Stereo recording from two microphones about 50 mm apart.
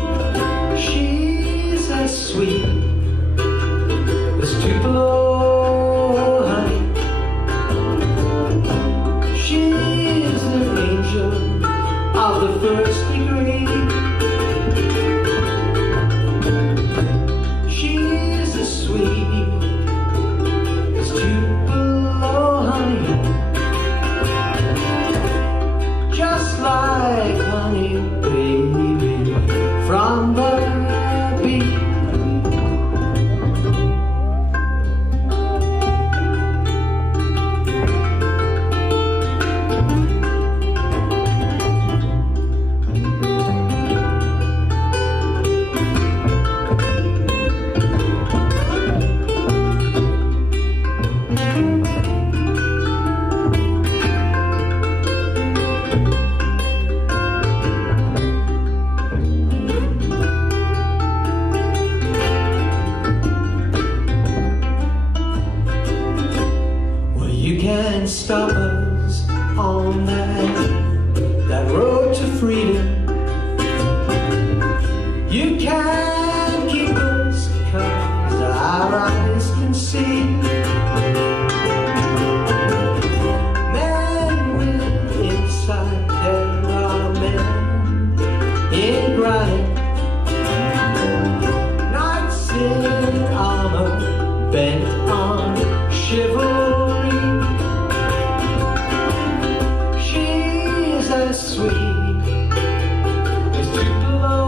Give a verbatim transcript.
She's as sweet as Tupelo honey. She's an angel of the first degree. She's as sweet as Tupelo honey, just like honey, baby, from the bee. You can't stop us on that, that road to freedom. You can't keep us, 'cause our eyes can see. Men with insight, there are men in grind. Knights in armor, bent on chivalry. Sweet as Tupelo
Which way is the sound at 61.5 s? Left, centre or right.
Left.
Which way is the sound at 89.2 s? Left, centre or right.
Left.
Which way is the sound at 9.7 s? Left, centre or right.
Left.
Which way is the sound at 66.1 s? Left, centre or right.
Left.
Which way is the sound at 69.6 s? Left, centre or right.
Left.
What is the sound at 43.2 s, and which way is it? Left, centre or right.
Music, left.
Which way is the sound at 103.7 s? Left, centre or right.
Left.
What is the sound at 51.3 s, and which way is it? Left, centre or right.
Music, left.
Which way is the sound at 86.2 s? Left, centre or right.
Left.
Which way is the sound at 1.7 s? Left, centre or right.
Left.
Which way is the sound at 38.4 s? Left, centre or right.
Left.